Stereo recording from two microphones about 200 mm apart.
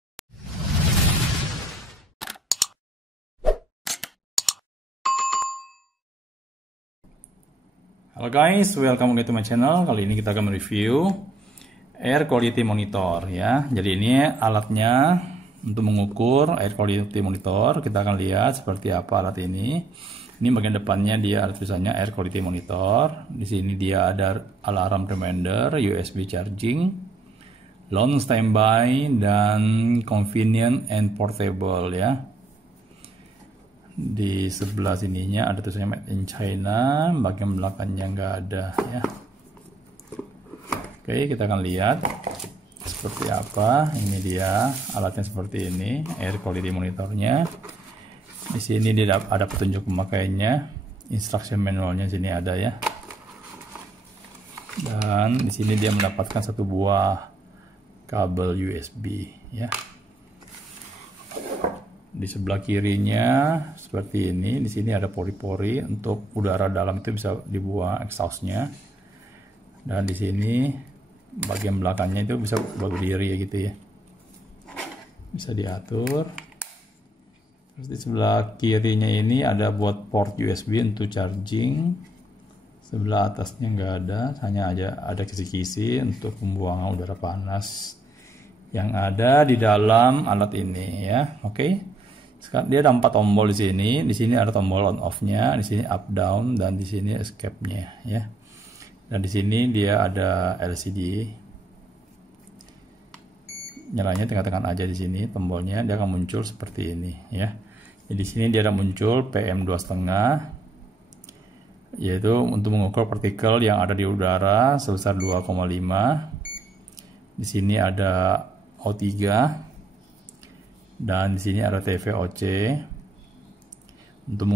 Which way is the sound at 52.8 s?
5° right (ahead or behind).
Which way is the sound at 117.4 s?
15° right (ahead or behind).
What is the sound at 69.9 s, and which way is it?
Speech, 10° right (ahead or behind).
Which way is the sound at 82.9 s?
20° left (ahead or behind).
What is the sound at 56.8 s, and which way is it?
Speech, 15° right (ahead or behind).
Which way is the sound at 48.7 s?
30° right (ahead or behind).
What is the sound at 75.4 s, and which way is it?
Speech, 20° left (ahead or behind).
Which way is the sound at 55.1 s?
30° right (ahead or behind).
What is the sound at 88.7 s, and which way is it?
A man's voice, 15° left (ahead or behind).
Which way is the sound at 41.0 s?
20° right (ahead or behind).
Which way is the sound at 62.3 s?
Centre (ahead or behind).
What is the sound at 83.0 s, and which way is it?
Speech, 20° left (ahead or behind).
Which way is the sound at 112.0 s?
15° right (ahead or behind).